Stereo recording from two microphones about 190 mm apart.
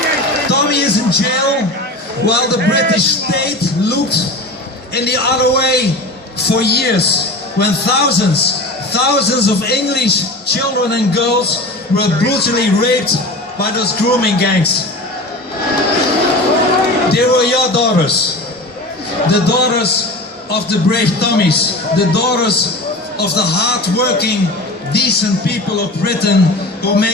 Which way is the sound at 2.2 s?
60° left (ahead or behind).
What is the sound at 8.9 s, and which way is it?
A man's voice, 55° left (ahead or behind).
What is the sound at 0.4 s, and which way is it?
Music, 60° left (ahead or behind).